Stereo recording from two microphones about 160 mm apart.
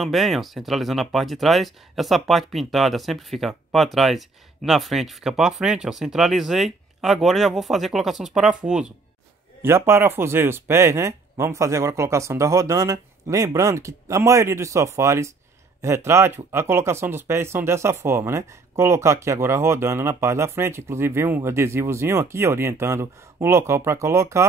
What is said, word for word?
também, ó, centralizando a parte de trás. Essa parte pintada sempre fica para trás e na frente fica para frente, ó, centralizei. Agora já vou fazer a colocação dos parafusos. Já parafusei os pés, né? Vamos fazer agora a colocação da rodana. Lembrando que a maioria dos sofares retrátil, a colocação dos pés são dessa forma, né? Colocar aqui agora a rodana na parte da frente, inclusive vem um adesivozinho aqui orientando o local para colocar.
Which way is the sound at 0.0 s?
Centre (ahead or behind).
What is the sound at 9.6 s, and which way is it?
Speech, 15° right (ahead or behind).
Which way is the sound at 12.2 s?
20° right (ahead or behind).